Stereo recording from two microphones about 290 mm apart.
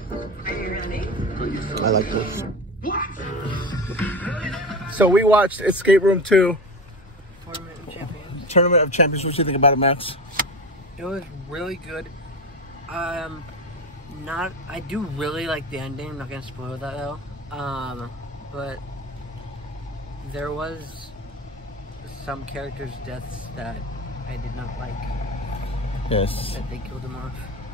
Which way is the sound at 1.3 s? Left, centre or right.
Left.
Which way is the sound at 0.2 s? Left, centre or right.
Left.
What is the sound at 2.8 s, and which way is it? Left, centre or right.
Music, left.